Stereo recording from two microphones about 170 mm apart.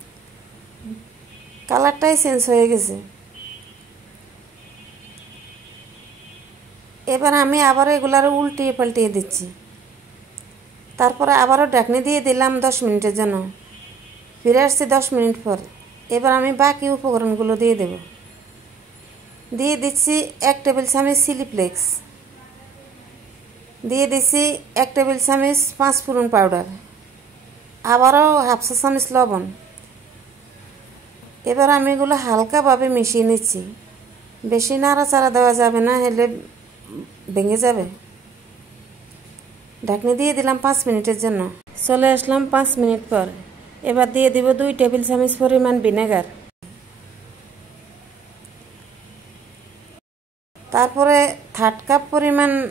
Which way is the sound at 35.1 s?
15° right (ahead or behind).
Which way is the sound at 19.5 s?
15° right (ahead or behind).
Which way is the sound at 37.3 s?
15° right (ahead or behind).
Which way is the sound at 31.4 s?
15° right (ahead or behind).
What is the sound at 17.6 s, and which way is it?
A woman's voice, 15° right (ahead or behind).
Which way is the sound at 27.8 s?
15° right (ahead or behind).